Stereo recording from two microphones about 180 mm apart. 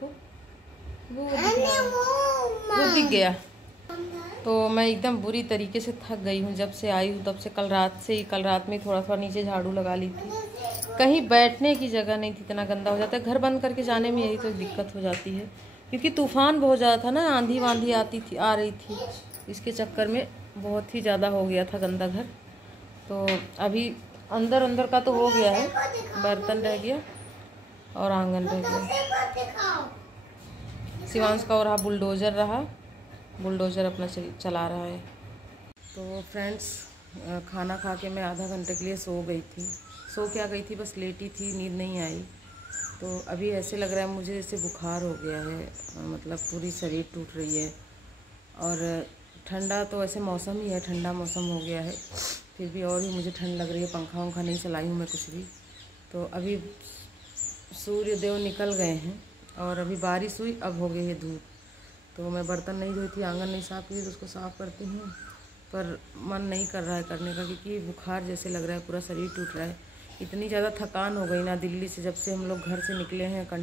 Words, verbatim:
वो दिख गया। तो मैं एकदम बुरी तरीके से थक गई हूँ जब से आई हूँ तब से। कल रात से ही कल रात में थोड़ा थोड़ा नीचे झाड़ू लगा ली थी, कहीं बैठने की जगह नहीं थी, इतना गंदा हो जाता है। घर बंद करके जाने में यही तो दिक्कत हो जाती है, क्योंकि तूफान बहुत ज़्यादा था ना, आंधी वांधी आती थी आ रही थी, इसके चक्कर में बहुत ही ज़्यादा हो गया था गंदा घर। तो अभी अंदर अंदर का तो हो गया है, बर्तन रह गया और आंगन रह गया। शिवांश का और रहा बुलडोज़र रहा, बुलडोज़र अपना चला रहा है। तो फ्रेंड्स खाना खा के मैं आधा घंटे के लिए सो गई थी, सो क्या गई थी, बस लेटी थी, नींद नहीं आई। तो अभी ऐसे लग रहा है मुझे जैसे बुखार हो गया है, मतलब पूरी शरीर टूट रही है। और ठंडा तो ऐसे मौसम ही है, ठंडा मौसम हो गया है, फिर भी और भी मुझे ठंड लग रही है। पंखा वंखा नहीं चलाई हूँ मैं कुछ भी। तो अभी सूर्य देव निकल गए हैं और अभी बारिश हुई, अब हो गई है धूप। तो मैं बर्तन नहीं धोई थी, आंगन नहीं साफ़ की, तो उसको साफ़ करती हूँ, पर मन नहीं कर रहा है करने का, क्योंकि बुखार जैसे लग रहा है, पूरा शरीर टूट रहा है। इतनी ज़्यादा थकान हो गई ना दिल्ली से, जब से हम लोग घर से निकले हैं।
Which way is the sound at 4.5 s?
5° right (ahead or behind).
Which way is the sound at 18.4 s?
Centre (ahead or behind).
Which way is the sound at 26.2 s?
10° right (ahead or behind).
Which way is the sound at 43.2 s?
10° right (ahead or behind).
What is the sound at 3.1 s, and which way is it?
A woman's voice, centre (ahead or behind).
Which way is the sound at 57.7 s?
Centre (ahead or behind).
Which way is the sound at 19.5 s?
20° right (ahead or behind).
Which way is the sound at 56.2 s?
10° right (ahead or behind).